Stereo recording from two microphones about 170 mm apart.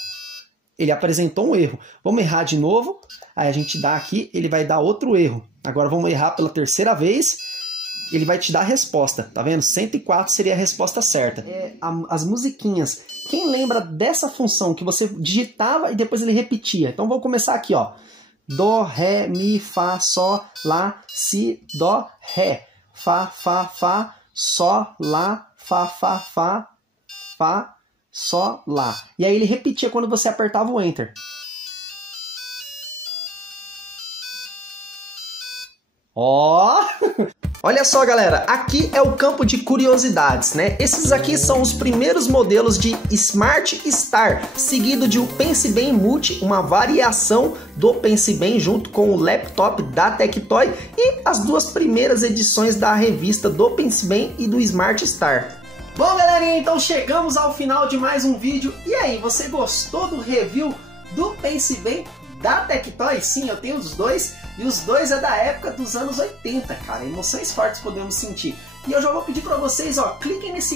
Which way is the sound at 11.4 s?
20° right (ahead or behind).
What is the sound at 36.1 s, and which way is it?
Speech, 30° right (ahead or behind).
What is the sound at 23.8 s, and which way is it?
Speech, 25° right (ahead or behind).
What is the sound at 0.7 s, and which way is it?
Speech, 45° right (ahead or behind).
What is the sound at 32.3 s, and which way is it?
Music, centre (ahead or behind).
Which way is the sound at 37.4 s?
Centre (ahead or behind).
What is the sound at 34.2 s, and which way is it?
Music, centre (ahead or behind).